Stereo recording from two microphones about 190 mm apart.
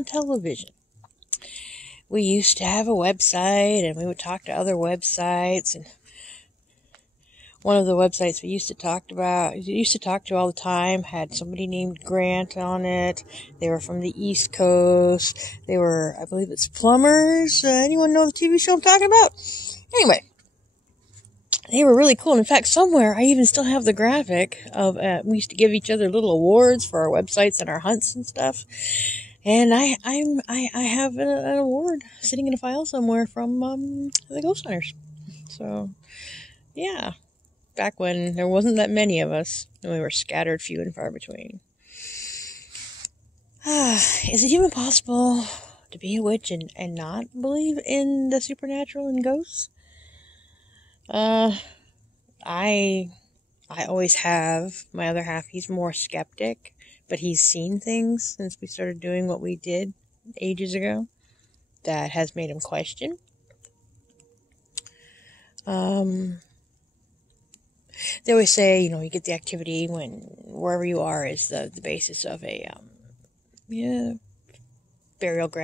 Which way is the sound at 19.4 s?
20° left (ahead or behind).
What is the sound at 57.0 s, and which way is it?
Speech, 10° left (ahead or behind).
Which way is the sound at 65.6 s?
15° left (ahead or behind).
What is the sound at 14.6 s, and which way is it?
Speech, 15° left (ahead or behind).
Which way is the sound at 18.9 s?
20° left (ahead or behind).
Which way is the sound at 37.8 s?
5° left (ahead or behind).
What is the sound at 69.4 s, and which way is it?
Speech, centre (ahead or behind).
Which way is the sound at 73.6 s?
Centre (ahead or behind).